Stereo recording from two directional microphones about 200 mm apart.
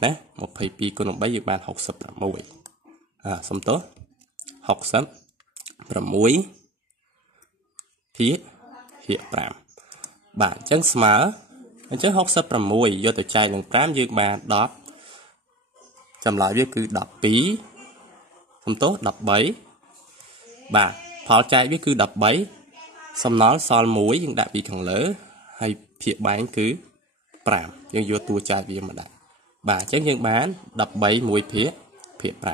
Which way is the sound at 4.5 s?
30° right (ahead or behind).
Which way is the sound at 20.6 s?
25° right (ahead or behind).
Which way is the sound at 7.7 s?
30° right (ahead or behind).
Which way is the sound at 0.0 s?
25° right (ahead or behind).